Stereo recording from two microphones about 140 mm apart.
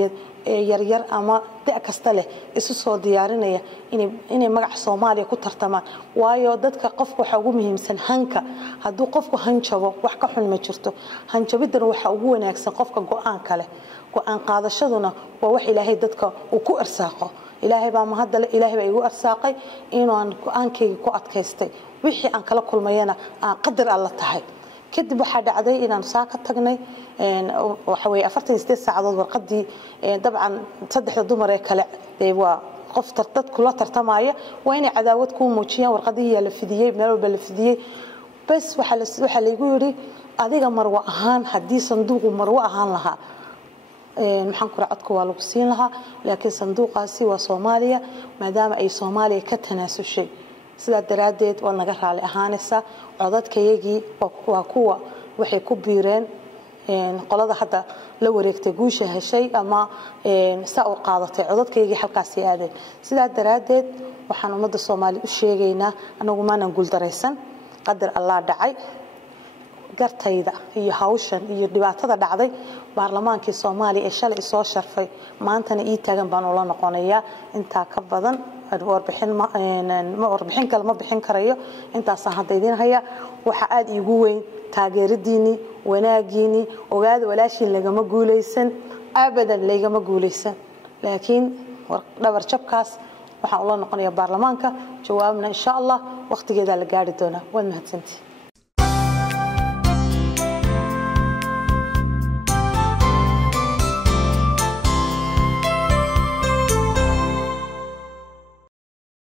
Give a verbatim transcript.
yaryar ama da kasta leh isu soo diyaarinaya inay inay magac Soomaaliya ku tartamaan waayo dadka qofku waxa ugu muhiimsan hanka haduu qofku hanjabo wax ka xun ma jirto hanjabidan waxa ugu wanaagsan qofka go'aan kale go'aan qaadashaduna waa wax Ilaahay dadka uu ku arsaaqo Ilaahay baa ma hadda Ilaahay baa igu arsaaqay inuu aan go'aankayga ku adkaystay wixii aan kala kulmayna aan qadar alla tahay kadib waxa dhacday inaan saaka tagnay een waxa way afartan iyo sideed saacadood warqadii dabcan saddexda dumar ee kale ee waa qof tartad kula tartamaya waa inay cadaawad ku muujiyaan warqadii la fidiyay meel walba la fidiyay bas waxa la waxa la igu yiri adiga marwa ahaan hadii sanduuq marwa ahaan laha een maxaan ku raacadku waa lagu siin lahaa laakiin sanduuqaasi waa Soomaaliya maadaama ay Soomaaliya ka tanaasushay sida daraadeed waa naga raali ahaanaysa codadkayagii waa kuwa waxay ku biireen een qolada hadda la wareegtay guusha heshay ama een saa u qaadatay codadkayagii halkaas yaadeen sida daraadeed waxaan umada Soomaaliya u sheegaynaa anagu maanan guul dareysan qadar Allah dhacay gartayda iyo hawshan iyo dhibaatada dhacday baarlamaankii Soomaaliya ee shalay soo sharfay maantana ii taagan baan ula noqonayaa inta ka badan warbixin ma ma warbixin kale ma bixin karayo intaas aan hadda idin haya waxa aad iigu weyn taageeradiini wanaagiini ogaad walaashin lagama guuleysan abadan lagama guuleysan laakiin dhabar jabkaas waxaan ula noqonayaa baarlamaanka jawaabna insha Allah waqtigeeda la gaari doona waan mahadsantii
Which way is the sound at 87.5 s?
25° right (ahead or behind).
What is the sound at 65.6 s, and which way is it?
A woman's voice, 30° right (ahead or behind).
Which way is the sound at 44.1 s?
25° right (ahead or behind).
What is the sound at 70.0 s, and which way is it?
A woman's voice, 30° right (ahead or behind).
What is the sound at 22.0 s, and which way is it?
A woman's voice, 30° right (ahead or behind).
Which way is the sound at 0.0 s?
30° right (ahead or behind).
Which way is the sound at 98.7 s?
Centre (ahead or behind).